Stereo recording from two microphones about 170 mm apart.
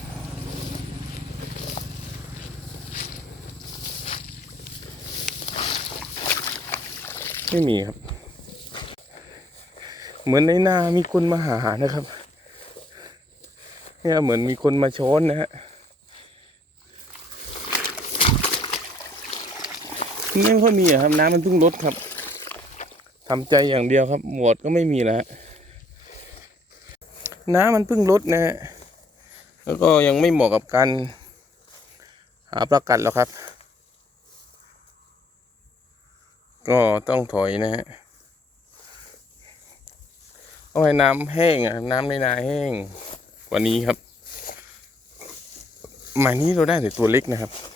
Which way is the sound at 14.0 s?
25° right (ahead or behind).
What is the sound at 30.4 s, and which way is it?
Speech, 10° right (ahead or behind).